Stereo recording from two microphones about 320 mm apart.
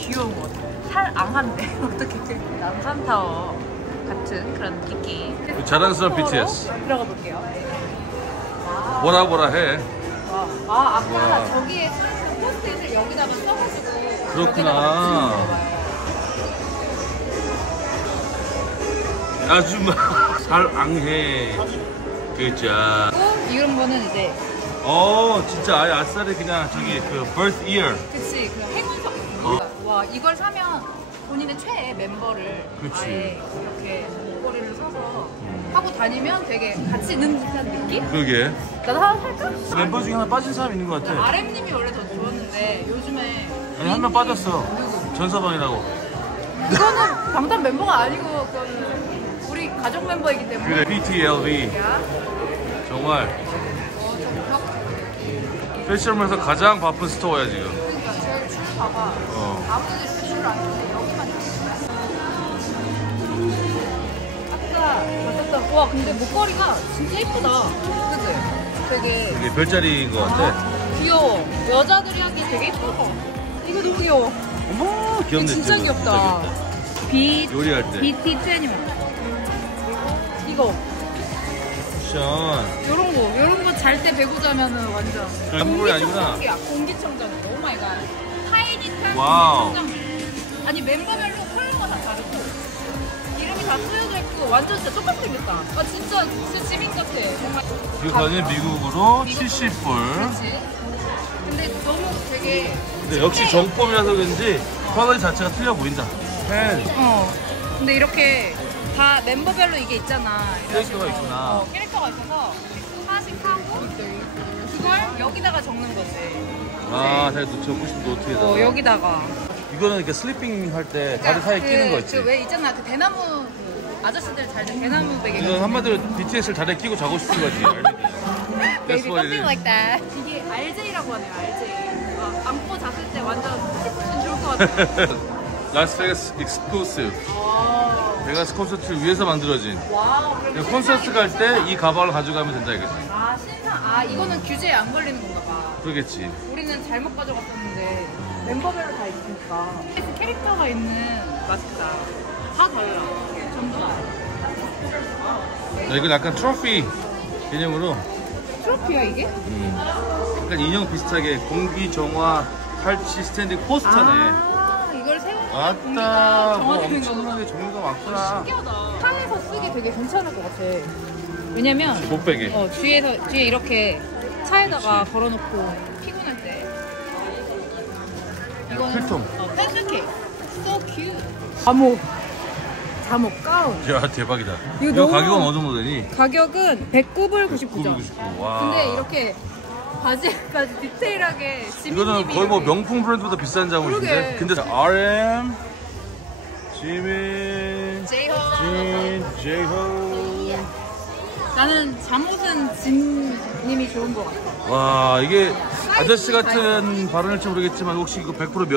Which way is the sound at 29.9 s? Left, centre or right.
Right.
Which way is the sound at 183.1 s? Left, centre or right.
Centre.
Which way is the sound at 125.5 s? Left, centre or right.
Centre.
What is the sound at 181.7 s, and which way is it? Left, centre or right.
Speech, centre.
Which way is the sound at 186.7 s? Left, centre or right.
Centre.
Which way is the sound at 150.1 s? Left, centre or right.
Left.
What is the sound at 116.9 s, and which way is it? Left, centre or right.
Speech, centre.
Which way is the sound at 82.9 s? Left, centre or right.
Left.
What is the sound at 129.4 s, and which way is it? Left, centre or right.
Speech, right.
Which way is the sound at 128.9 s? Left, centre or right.
Centre.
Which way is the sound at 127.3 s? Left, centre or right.
Right.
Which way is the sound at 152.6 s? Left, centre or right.
Centre.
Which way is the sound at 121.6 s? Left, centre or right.
Right.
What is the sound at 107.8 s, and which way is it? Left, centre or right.
Speech, right.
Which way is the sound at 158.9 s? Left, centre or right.
Left.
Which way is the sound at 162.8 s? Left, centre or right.
Centre.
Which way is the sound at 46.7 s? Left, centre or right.
Centre.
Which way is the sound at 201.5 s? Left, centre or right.
Centre.